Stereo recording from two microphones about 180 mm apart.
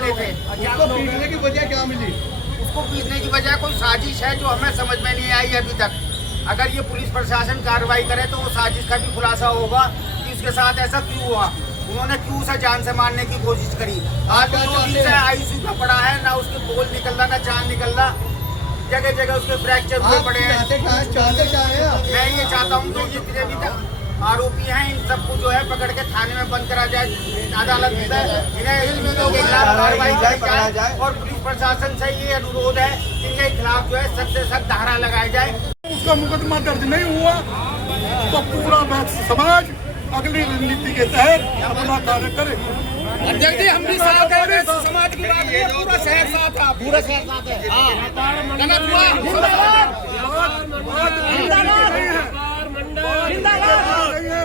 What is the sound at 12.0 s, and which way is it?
Speech, 10° left (ahead or behind).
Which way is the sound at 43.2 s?
55° left (ahead or behind).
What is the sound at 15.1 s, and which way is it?
Speech, 10° left (ahead or behind).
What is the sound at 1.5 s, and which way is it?
Speech, 70° left (ahead or behind).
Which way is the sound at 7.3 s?
5° left (ahead or behind).